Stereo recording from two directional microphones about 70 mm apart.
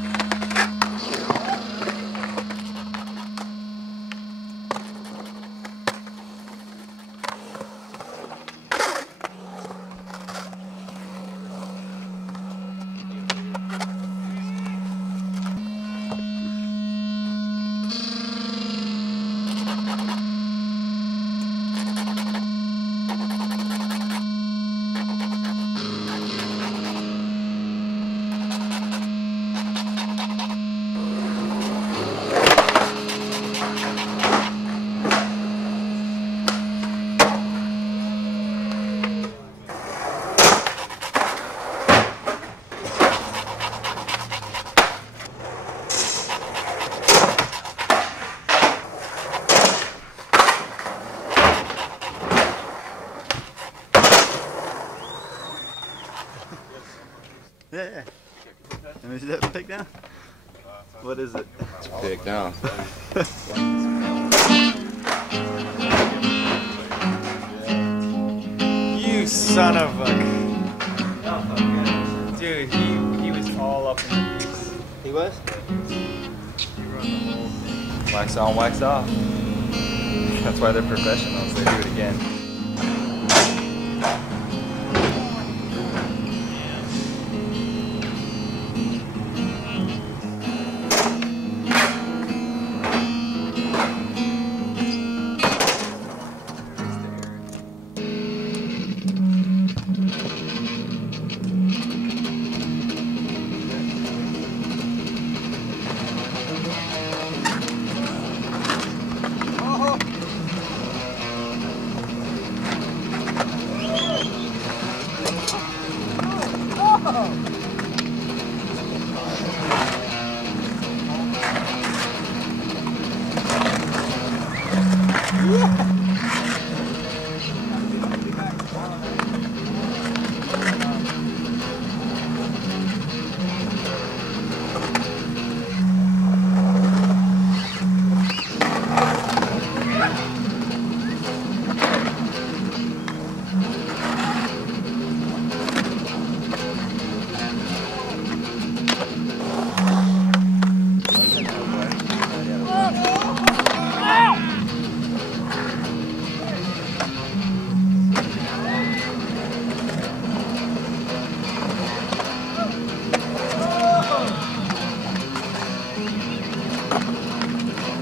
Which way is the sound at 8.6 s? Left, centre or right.
Centre.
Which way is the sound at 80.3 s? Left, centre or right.
Left.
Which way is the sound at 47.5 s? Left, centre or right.
Right.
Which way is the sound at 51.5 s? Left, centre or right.
Centre.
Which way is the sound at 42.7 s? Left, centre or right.
Right.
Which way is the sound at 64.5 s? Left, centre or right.
Centre.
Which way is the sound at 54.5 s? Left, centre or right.
Left.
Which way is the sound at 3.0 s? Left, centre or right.
Centre.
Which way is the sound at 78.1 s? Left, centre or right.
Centre.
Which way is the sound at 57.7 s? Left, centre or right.
Centre.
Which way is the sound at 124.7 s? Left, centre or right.
Centre.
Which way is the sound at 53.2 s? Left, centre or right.
Right.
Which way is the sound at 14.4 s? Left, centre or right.
Centre.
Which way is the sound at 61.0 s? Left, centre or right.
Centre.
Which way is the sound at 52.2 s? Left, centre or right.
Centre.